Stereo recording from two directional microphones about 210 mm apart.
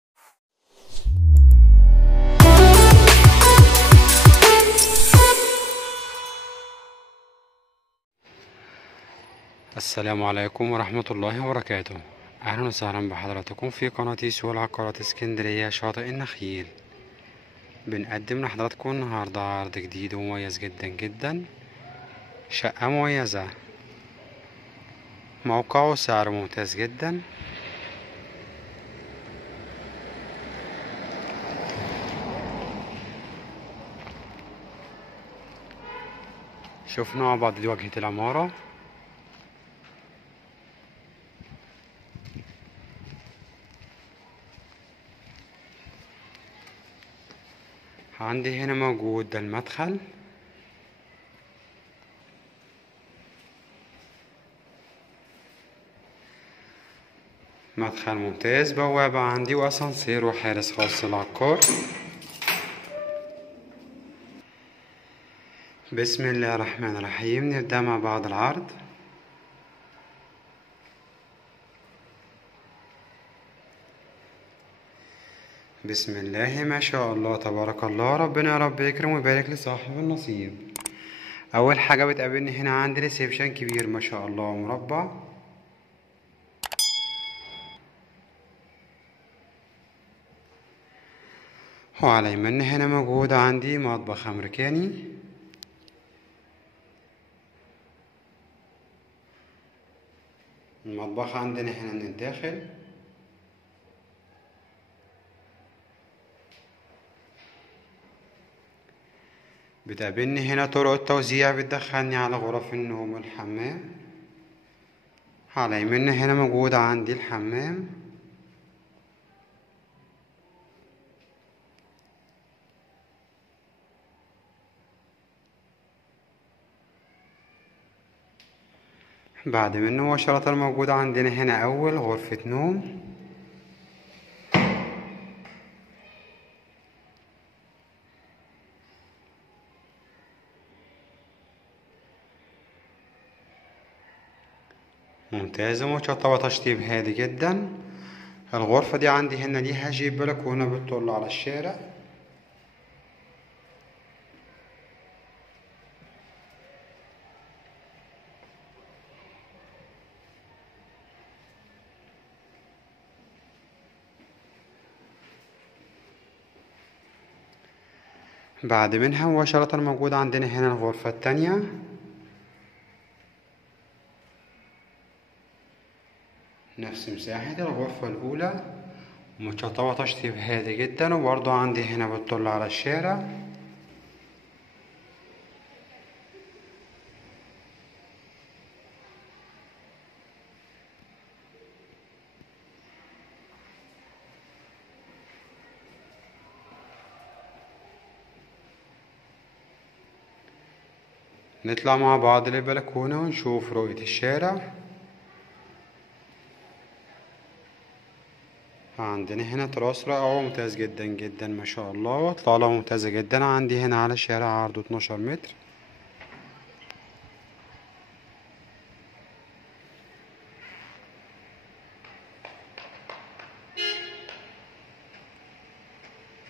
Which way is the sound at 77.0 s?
10° left (ahead or behind).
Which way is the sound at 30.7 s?
55° left (ahead or behind).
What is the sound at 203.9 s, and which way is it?
Speech, 5° left (ahead or behind).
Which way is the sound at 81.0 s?
15° left (ahead or behind).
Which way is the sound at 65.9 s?
5° right (ahead or behind).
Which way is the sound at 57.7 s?
Centre (ahead or behind).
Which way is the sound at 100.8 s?
Centre (ahead or behind).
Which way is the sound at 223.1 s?
10° right (ahead or behind).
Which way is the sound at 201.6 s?
Centre (ahead or behind).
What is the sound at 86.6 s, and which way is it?
Ding, centre (ahead or behind).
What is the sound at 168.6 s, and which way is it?
A man's voice, 15° left (ahead or behind).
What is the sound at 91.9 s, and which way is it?
A man's voice, 25° left (ahead or behind).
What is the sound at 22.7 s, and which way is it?
Speech, centre (ahead or behind).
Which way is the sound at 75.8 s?
15° right (ahead or behind).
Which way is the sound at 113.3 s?
Centre (ahead or behind).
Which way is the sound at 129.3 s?
5° left (ahead or behind).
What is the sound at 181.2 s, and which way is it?
A man's voice, 10° left (ahead or behind).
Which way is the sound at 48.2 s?
5° right (ahead or behind).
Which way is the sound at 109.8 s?
Centre (ahead or behind).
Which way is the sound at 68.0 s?
5° right (ahead or behind).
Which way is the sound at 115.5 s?
Centre (ahead or behind).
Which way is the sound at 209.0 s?
5° left (ahead or behind).